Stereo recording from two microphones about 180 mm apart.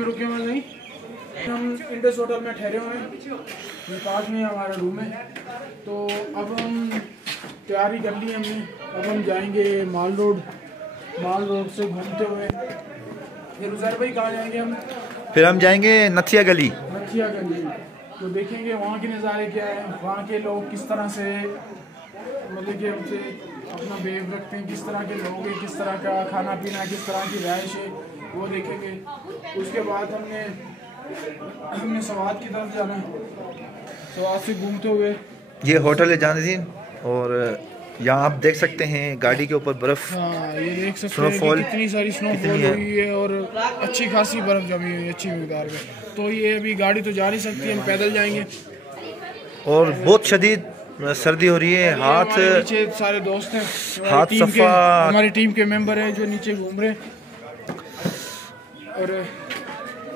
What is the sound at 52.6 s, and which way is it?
Speech, 85° left.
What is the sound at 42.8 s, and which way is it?
A man's voice, 65° left (ahead or behind).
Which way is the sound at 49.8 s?
15° left (ahead or behind).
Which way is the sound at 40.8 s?
75° left (ahead or behind).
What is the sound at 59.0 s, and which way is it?
Speech, 90° left.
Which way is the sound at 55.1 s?
85° left.